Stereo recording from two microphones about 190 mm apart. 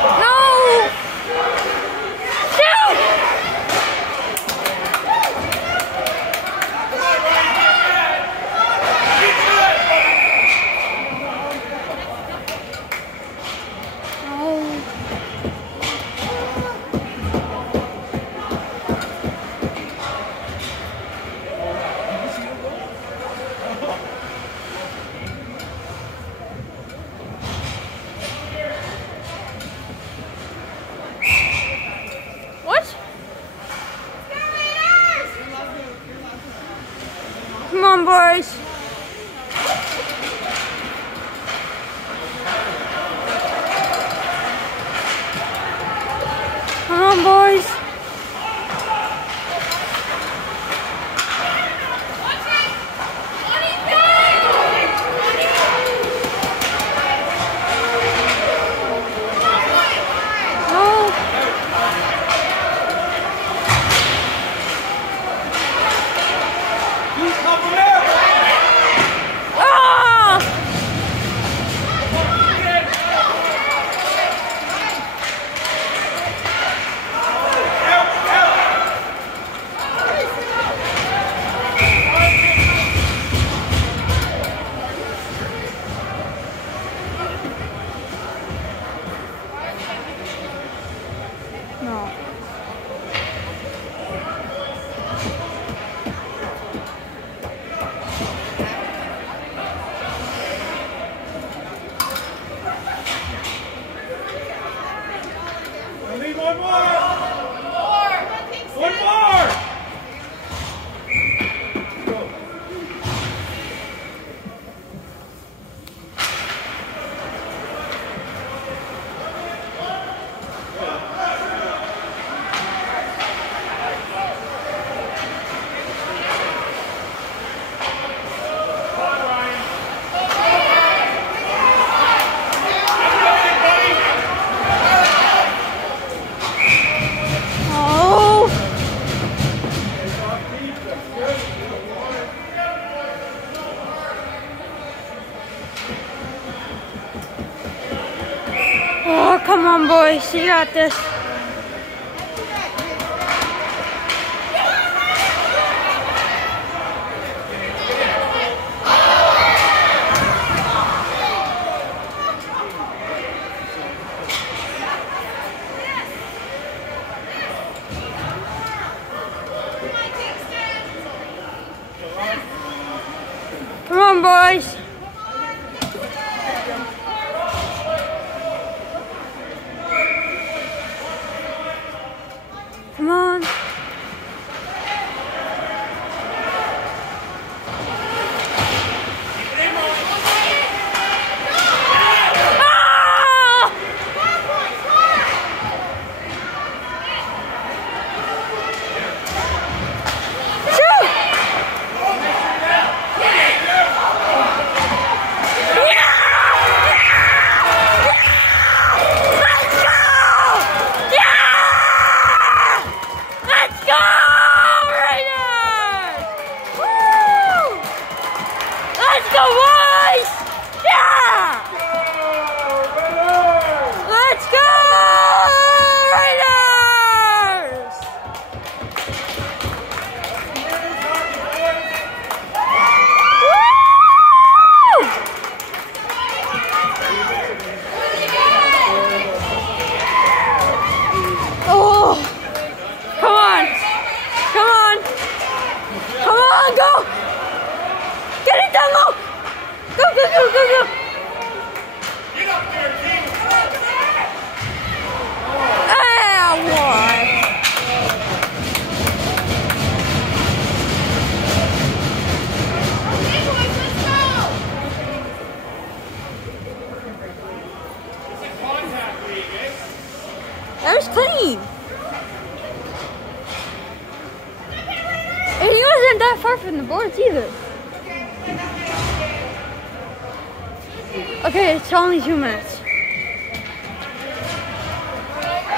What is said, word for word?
No! Shoot! Come on, boys. Come on, boys. No. Leave one more! One more! One more! Oh, come on, boys. You got this. Come on, boys. Come on. Go! Get it done, go! Go, go, go, go, go! Get up there, team! Ah, what? Okay, boys, let's go! It's a contact league, eh? That was clean! And he wasn't that far from the boards either. Okay, it's only two minutes.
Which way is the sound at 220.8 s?
10° left (ahead or behind).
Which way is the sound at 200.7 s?
15° left (ahead or behind).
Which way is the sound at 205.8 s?
10° left (ahead or behind).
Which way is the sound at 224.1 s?
15° left (ahead or behind).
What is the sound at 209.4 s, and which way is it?
Crowd, 15° left (ahead or behind).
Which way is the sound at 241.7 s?
20° left (ahead or behind).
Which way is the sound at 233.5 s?
5° right (ahead or behind).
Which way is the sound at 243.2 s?
5° left (ahead or behind).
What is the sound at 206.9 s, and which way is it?
Music, 10° left (ahead or behind).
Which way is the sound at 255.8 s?
10° left (ahead or behind).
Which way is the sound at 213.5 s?
10° left (ahead or behind).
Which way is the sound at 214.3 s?
10° left (ahead or behind).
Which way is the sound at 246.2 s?
15° left (ahead or behind).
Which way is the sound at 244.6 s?
10° left (ahead or behind).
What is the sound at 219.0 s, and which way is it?
Run, 5° left (ahead or behind).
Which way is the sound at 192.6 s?
10° left (ahead or behind).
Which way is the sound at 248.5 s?
10° left (ahead or behind).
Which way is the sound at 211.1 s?
5° left (ahead or behind).